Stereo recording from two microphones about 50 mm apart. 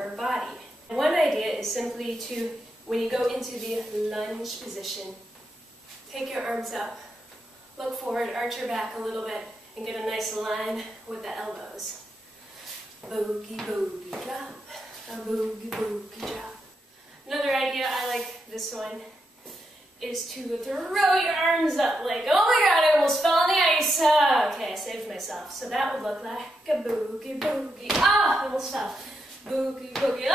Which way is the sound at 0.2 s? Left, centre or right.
Centre.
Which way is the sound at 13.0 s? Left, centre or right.
Centre.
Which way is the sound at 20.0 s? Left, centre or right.
Centre.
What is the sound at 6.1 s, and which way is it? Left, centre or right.
A woman's voice, centre.